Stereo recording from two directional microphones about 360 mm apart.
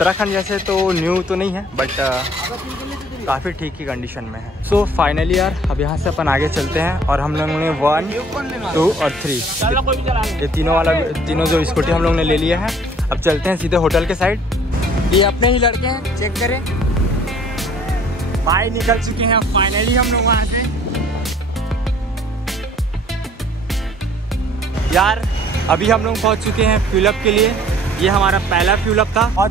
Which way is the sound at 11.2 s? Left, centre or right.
Centre.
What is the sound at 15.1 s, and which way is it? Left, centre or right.
Music, centre.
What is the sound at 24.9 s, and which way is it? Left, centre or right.
Speech, centre.